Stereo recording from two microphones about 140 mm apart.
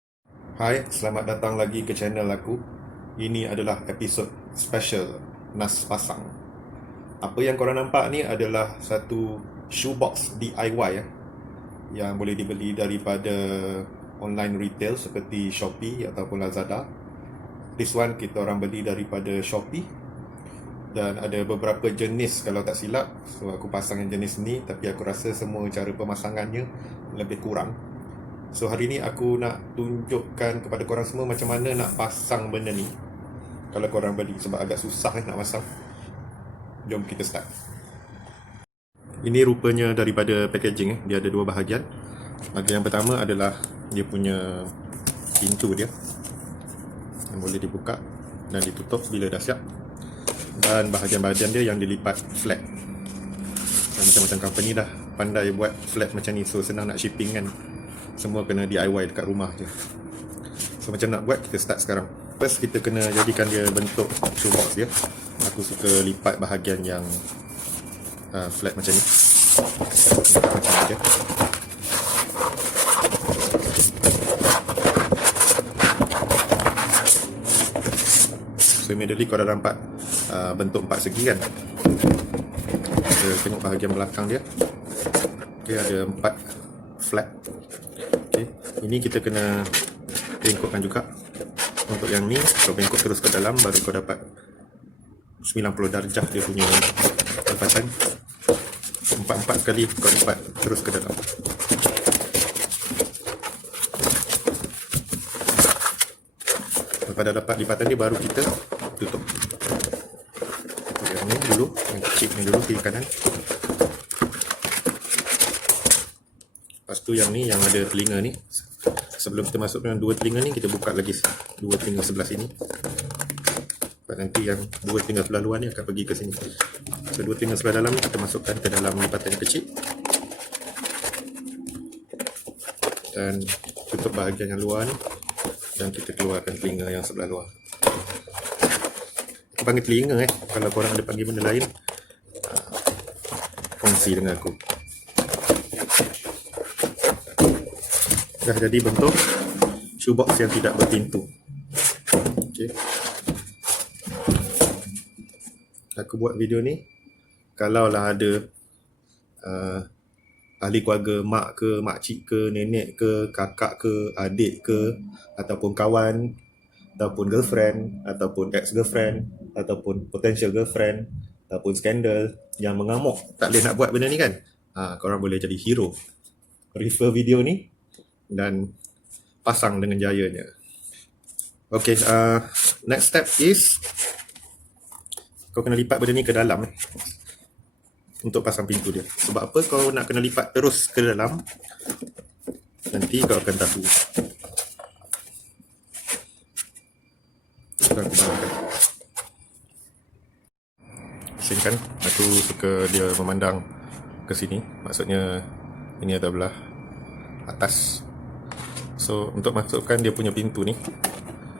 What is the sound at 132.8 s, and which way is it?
Speech, centre (ahead or behind).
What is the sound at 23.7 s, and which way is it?
Speech, 5° right (ahead or behind).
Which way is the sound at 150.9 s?
Centre (ahead or behind).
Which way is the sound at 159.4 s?
Centre (ahead or behind).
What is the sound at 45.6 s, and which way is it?
Speech, centre (ahead or behind).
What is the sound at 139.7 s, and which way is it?
Speech, centre (ahead or behind).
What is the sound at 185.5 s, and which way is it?
Speech, centre (ahead or behind).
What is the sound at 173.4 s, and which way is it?
Speech, centre (ahead or behind).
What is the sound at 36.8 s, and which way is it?
Speech, 5° right (ahead or behind).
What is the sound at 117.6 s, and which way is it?
Speech, centre (ahead or behind).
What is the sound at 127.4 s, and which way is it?
Speech, centre (ahead or behind).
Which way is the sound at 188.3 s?
Centre (ahead or behind).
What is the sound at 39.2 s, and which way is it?
Speech, centre (ahead or behind).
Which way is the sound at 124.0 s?
5° left (ahead or behind).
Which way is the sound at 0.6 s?
Centre (ahead or behind).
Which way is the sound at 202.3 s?
Centre (ahead or behind).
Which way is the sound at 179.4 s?
Centre (ahead or behind).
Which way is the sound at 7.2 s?
Centre (ahead or behind).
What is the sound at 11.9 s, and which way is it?
Speech, 5° right (ahead or behind).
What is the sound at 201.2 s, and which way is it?
Squish, centre (ahead or behind).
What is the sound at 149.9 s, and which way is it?
Drawer open or close, centre (ahead or behind).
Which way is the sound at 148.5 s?
Centre (ahead or behind).